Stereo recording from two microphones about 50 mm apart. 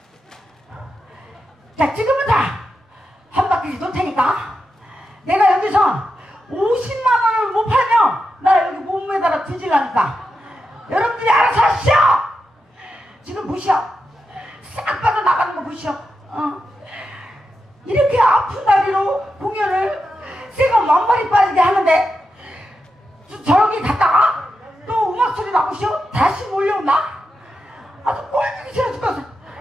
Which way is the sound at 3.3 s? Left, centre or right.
Right.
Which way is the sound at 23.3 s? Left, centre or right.
Centre.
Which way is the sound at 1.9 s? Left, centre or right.
Centre.